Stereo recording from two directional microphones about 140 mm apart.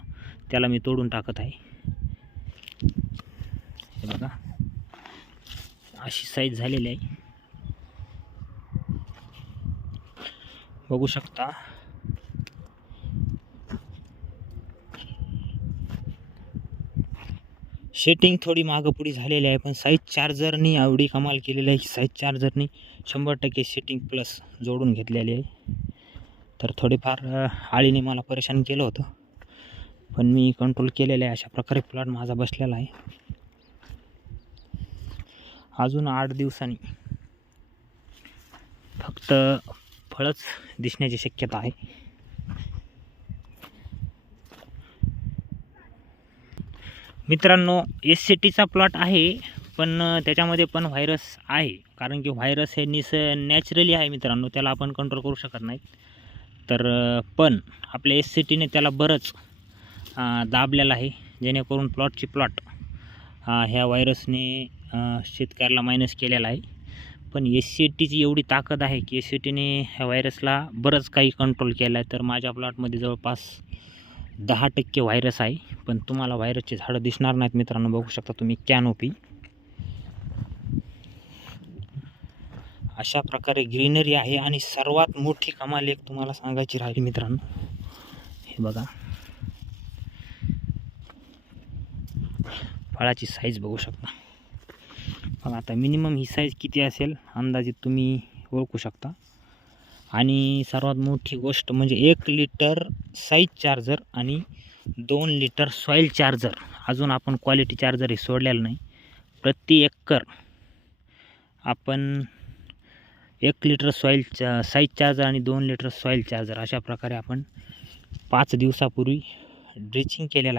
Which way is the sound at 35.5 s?
40° right (ahead or behind).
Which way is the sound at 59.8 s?
30° right (ahead or behind).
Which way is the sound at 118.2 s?
55° right (ahead or behind).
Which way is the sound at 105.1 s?
80° right.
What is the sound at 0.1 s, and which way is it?
Speech, 10° right (ahead or behind).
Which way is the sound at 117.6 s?
30° right (ahead or behind).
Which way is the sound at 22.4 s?
40° right (ahead or behind).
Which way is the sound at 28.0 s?
70° right (ahead or behind).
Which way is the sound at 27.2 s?
20° right (ahead or behind).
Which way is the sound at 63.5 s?
55° right (ahead or behind).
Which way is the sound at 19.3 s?
60° right (ahead or behind).